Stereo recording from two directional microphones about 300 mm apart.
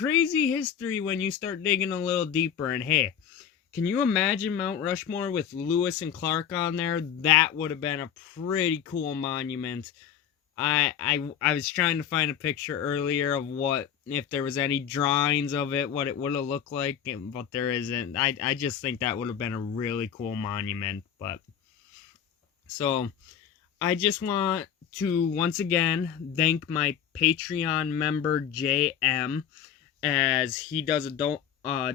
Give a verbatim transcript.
crazy history when you start digging a little deeper. And hey, can you imagine Mount Rushmore with Lewis and Clark on there? That would have been a pretty cool monument. I, I I was trying to find a picture earlier of what, if there was any drawings of it, what it would have looked like, but there isn't. I, I just think that would have been a really cool monument. But so I just want to once again thank my Patreon member J M, as he does a don't uh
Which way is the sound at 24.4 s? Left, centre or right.
Centre.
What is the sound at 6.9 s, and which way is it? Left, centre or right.
Speech, centre.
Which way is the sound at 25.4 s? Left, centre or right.
Centre.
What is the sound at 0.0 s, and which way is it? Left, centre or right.
Speech, centre.